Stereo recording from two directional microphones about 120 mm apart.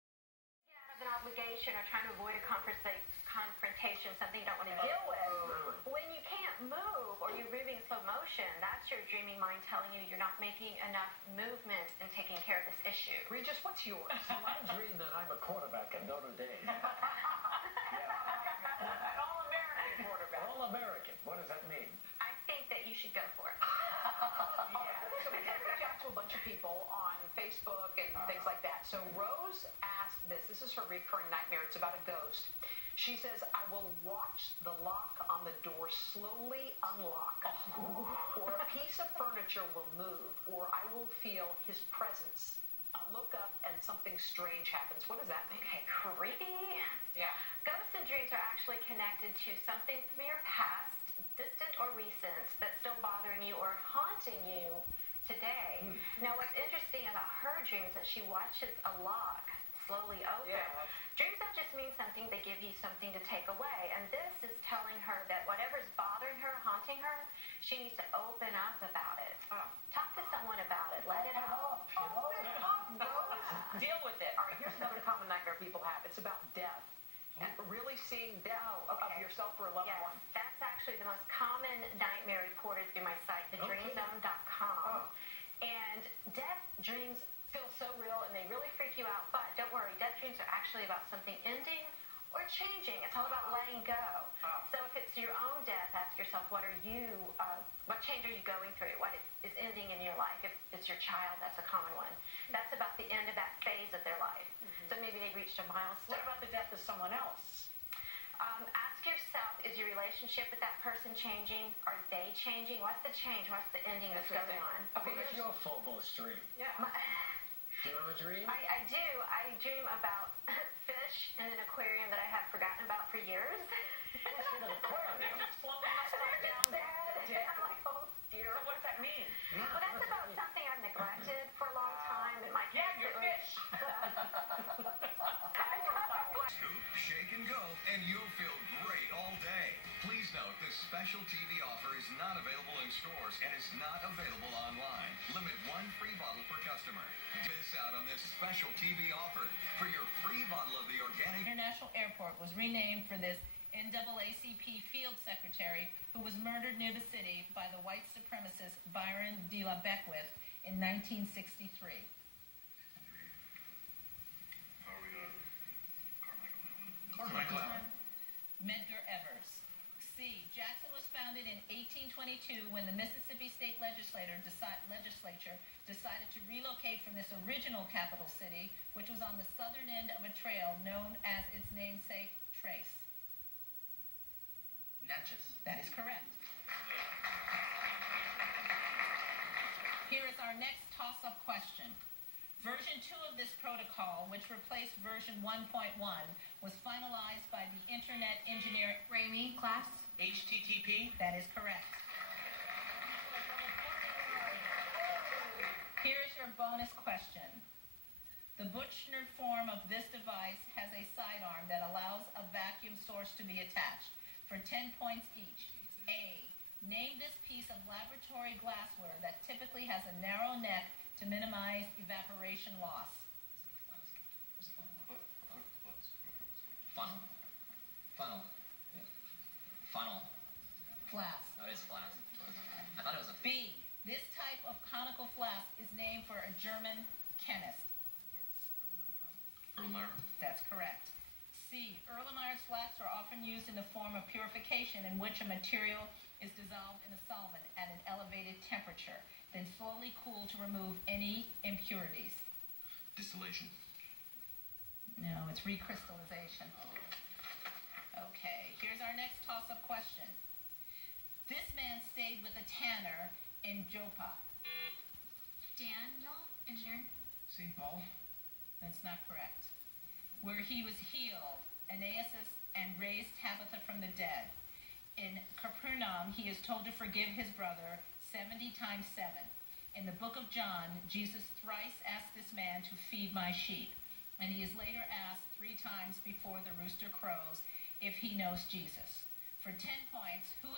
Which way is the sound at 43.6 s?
25° right (ahead or behind).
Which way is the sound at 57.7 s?
25° right (ahead or behind).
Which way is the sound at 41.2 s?
25° right (ahead or behind).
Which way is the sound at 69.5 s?
25° right (ahead or behind).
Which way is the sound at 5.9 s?
20° right (ahead or behind).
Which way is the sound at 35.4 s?
25° right (ahead or behind).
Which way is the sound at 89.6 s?
25° right (ahead or behind).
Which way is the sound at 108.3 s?
25° right (ahead or behind).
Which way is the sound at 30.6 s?
25° right (ahead or behind).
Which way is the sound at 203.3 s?
25° right (ahead or behind).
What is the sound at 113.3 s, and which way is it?
Speech, 25° right (ahead or behind).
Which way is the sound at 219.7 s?
25° right (ahead or behind).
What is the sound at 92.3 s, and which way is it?
A woman's voice, 25° right (ahead or behind).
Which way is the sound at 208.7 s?
25° right (ahead or behind).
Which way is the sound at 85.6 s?
25° right (ahead or behind).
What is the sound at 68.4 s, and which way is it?
A woman's voice, 25° right (ahead or behind).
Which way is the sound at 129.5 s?
25° right (ahead or behind).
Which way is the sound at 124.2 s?
25° right (ahead or behind).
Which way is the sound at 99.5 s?
25° right (ahead or behind).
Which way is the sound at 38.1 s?
25° right (ahead or behind).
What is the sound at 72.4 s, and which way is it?
Chuckle, 25° right (ahead or behind).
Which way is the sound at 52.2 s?
25° right (ahead or behind).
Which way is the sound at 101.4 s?
25° right (ahead or behind).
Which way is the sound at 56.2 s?
20° right (ahead or behind).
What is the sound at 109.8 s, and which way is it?
Speech, 25° right (ahead or behind).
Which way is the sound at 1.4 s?
20° right (ahead or behind).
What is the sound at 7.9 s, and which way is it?
A woman's voice, 25° right (ahead or behind).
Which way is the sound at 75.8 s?
25° right (ahead or behind).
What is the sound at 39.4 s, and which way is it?
Speech, 25° right (ahead or behind).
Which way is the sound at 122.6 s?
25° right (ahead or behind).